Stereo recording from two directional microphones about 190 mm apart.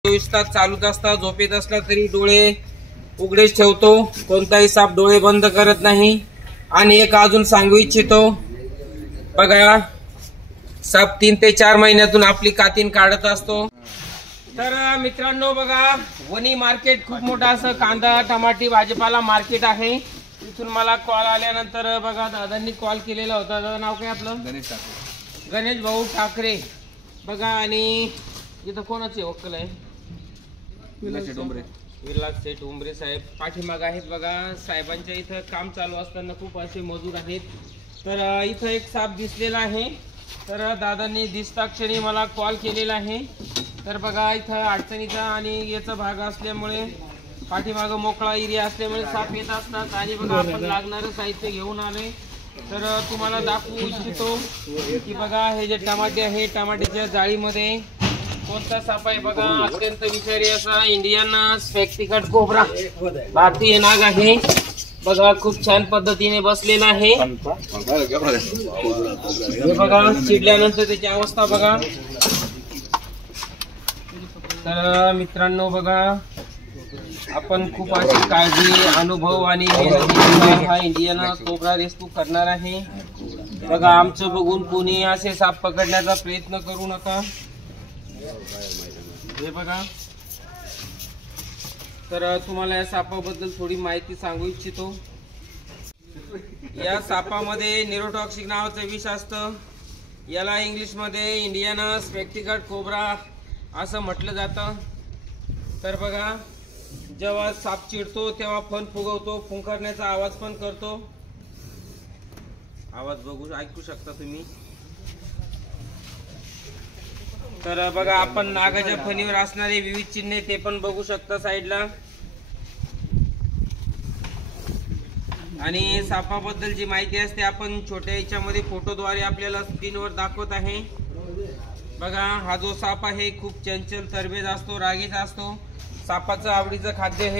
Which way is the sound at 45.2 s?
10° right (ahead or behind).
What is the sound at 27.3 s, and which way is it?
Speech, 10° left (ahead or behind).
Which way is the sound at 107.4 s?
25° right (ahead or behind).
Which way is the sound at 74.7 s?
25° right (ahead or behind).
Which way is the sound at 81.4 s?
20° right (ahead or behind).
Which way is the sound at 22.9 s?
30° right (ahead or behind).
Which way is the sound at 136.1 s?
20° right (ahead or behind).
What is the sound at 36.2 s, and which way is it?
Speech, 40° left (ahead or behind).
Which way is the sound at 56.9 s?
45° right (ahead or behind).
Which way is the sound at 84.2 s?
20° right (ahead or behind).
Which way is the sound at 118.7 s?
50° right (ahead or behind).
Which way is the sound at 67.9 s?
30° right (ahead or behind).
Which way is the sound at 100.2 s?
5° right (ahead or behind).